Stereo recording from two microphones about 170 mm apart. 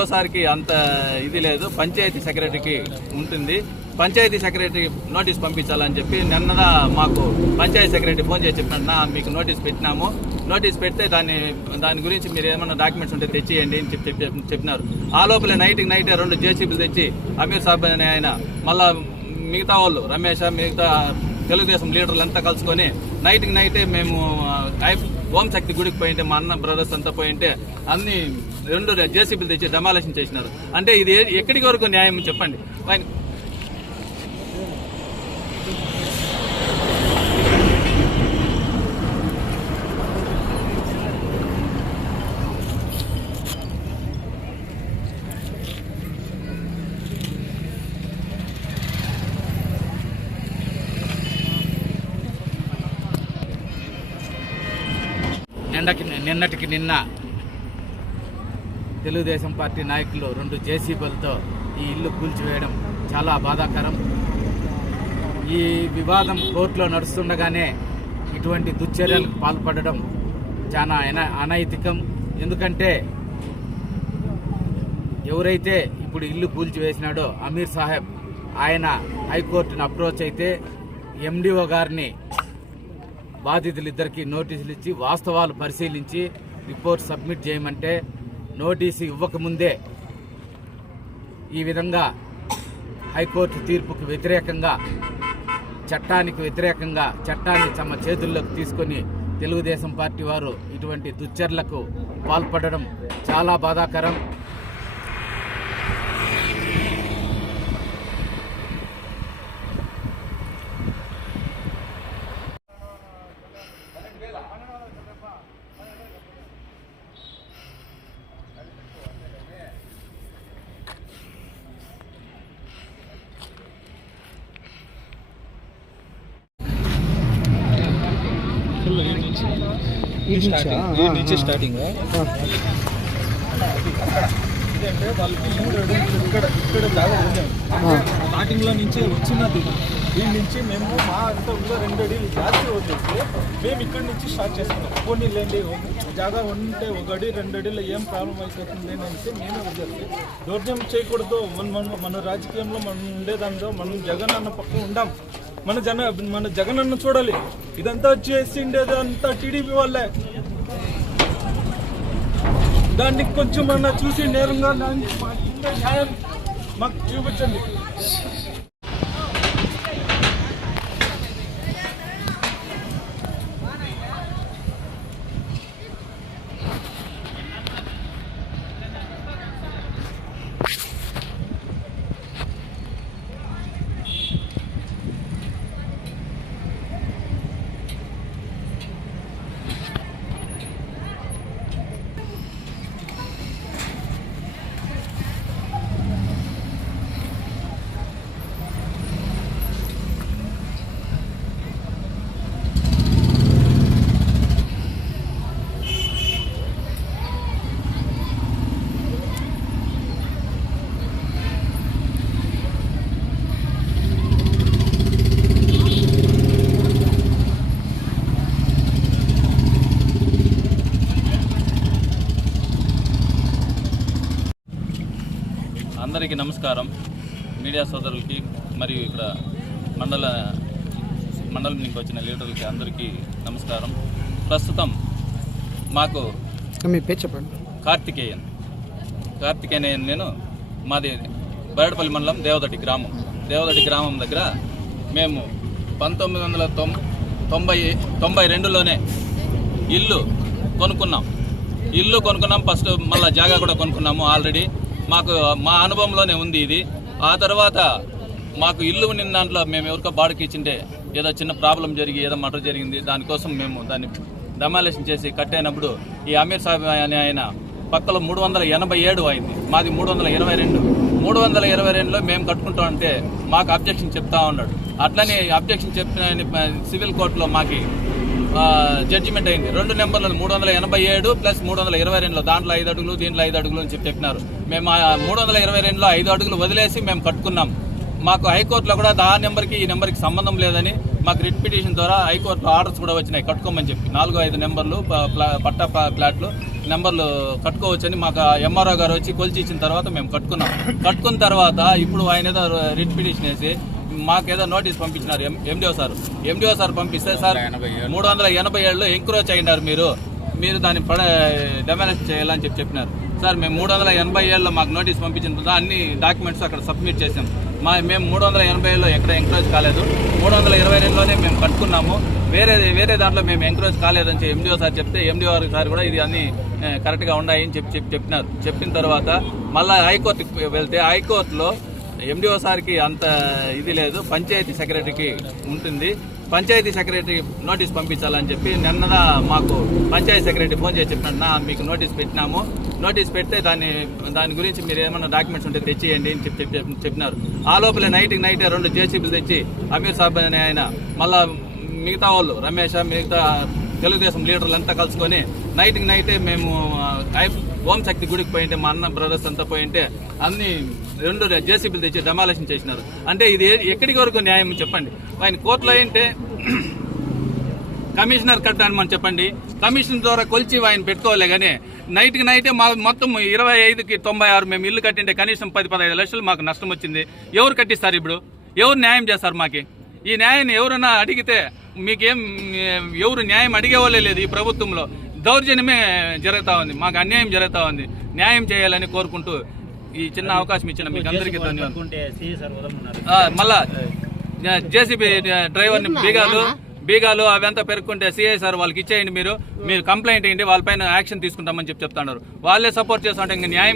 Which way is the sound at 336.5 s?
15° right (ahead or behind).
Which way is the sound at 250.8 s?
10° right (ahead or behind).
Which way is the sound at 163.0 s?
5° right (ahead or behind).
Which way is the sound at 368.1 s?
15° right (ahead or behind).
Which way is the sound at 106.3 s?
30° left (ahead or behind).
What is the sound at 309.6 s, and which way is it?
Speech, 45° right (ahead or behind).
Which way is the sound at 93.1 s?
15° right (ahead or behind).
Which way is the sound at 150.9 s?
Centre (ahead or behind).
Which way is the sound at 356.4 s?
15° right (ahead or behind).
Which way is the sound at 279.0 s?
45° right (ahead or behind).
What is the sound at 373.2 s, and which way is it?
A man's voice, 10° right (ahead or behind).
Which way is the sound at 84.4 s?
10° right (ahead or behind).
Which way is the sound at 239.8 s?
50° right (ahead or behind).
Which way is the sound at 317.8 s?
10° right (ahead or behind).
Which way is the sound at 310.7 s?
10° right (ahead or behind).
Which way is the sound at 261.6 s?
10° right (ahead or behind).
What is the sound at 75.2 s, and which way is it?
Speech, 15° right (ahead or behind).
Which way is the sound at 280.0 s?
15° right (ahead or behind).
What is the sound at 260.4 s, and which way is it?
A man's voice, 50° right (ahead or behind).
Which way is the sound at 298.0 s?
10° right (ahead or behind).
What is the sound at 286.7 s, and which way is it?
Speech, 10° right (ahead or behind).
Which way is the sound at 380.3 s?
5° right (ahead or behind).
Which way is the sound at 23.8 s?
15° right (ahead or behind).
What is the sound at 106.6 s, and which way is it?
Vehicle, 50° left (ahead or behind).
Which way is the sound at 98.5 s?
15° right (ahead or behind).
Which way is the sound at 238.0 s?
50° right (ahead or behind).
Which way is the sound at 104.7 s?
15° right (ahead or behind).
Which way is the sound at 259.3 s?
10° right (ahead or behind).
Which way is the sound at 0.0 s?
15° right (ahead or behind).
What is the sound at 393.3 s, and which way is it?
A man's voice, 5° right (ahead or behind).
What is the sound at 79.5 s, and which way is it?
Speech, 15° right (ahead or behind).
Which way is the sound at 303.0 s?
50° right (ahead or behind).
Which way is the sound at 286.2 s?
40° right (ahead or behind).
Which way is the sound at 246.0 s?
15° right (ahead or behind).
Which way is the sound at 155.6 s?
10° right (ahead or behind).